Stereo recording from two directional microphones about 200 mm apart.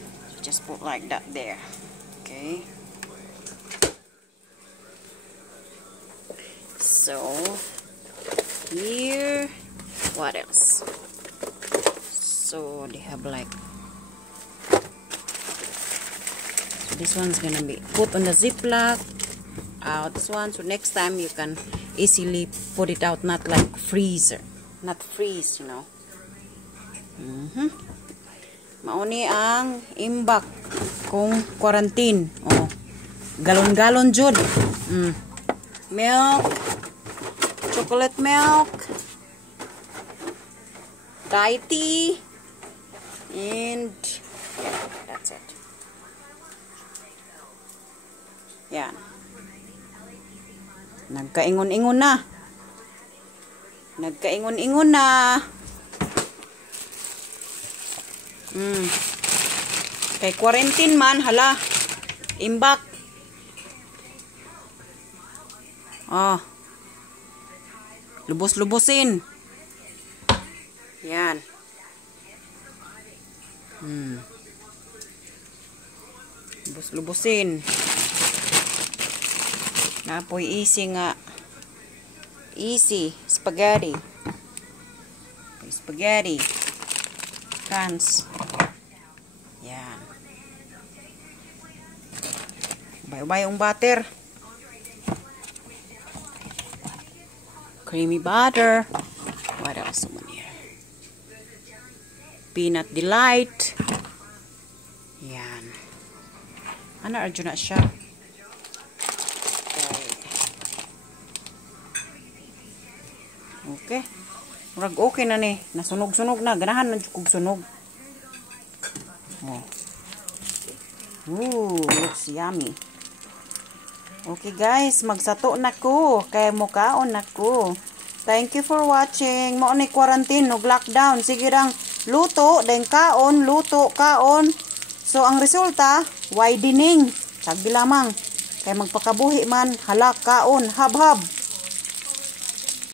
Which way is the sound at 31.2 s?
Centre (ahead or behind).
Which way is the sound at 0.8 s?
Centre (ahead or behind).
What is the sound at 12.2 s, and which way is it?
Speech, centre (ahead or behind).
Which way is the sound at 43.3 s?
Centre (ahead or behind).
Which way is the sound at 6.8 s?
5° right (ahead or behind).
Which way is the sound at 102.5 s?
5° left (ahead or behind).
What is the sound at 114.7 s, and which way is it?
Speech, 5° left (ahead or behind).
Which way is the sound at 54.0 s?
Centre (ahead or behind).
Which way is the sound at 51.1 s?
15° right (ahead or behind).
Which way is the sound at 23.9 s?
Centre (ahead or behind).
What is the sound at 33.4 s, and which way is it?
Speech, 5° left (ahead or behind).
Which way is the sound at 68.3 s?
20° left (ahead or behind).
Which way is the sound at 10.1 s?
5° right (ahead or behind).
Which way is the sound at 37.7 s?
5° right (ahead or behind).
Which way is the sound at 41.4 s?
5° left (ahead or behind).